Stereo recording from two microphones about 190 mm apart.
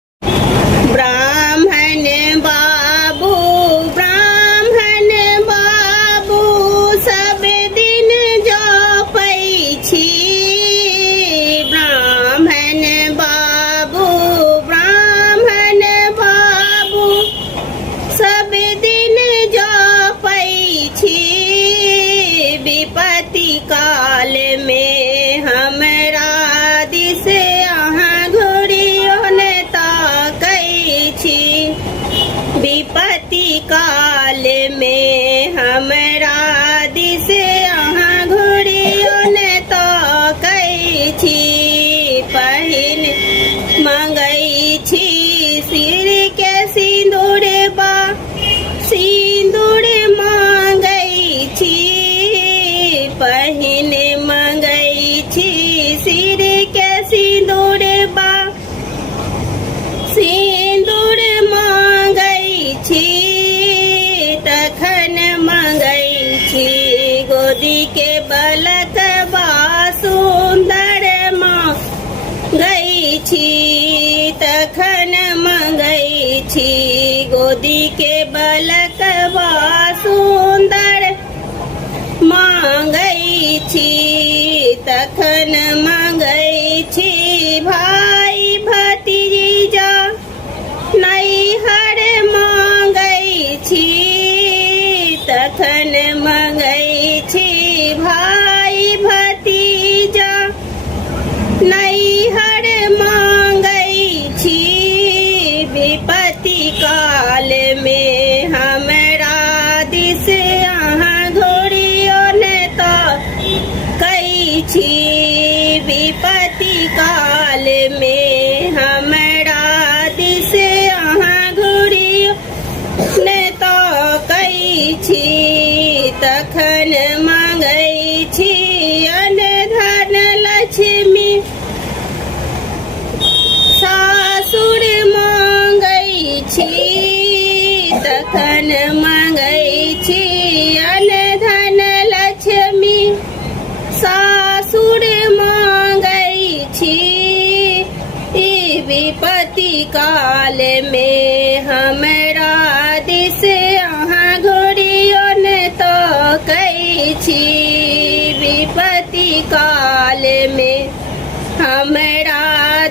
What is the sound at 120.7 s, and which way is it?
Female singing, 45° left (ahead or behind).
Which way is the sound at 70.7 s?
50° left (ahead or behind).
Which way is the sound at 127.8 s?
10° left (ahead or behind).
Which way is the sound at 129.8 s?
20° right (ahead or behind).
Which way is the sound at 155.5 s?
20° right (ahead or behind).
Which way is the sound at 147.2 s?
15° right (ahead or behind).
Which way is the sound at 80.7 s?
50° left (ahead or behind).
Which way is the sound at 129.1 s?
15° right (ahead or behind).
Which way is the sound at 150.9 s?
10° left (ahead or behind).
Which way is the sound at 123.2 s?
15° right (ahead or behind).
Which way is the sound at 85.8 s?
20° right (ahead or behind).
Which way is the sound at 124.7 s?
15° right (ahead or behind).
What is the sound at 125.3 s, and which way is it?
Female singing, 10° left (ahead or behind).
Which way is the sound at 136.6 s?
20° right (ahead or behind).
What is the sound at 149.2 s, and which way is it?
Music, 15° right (ahead or behind).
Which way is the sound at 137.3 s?
15° right (ahead or behind).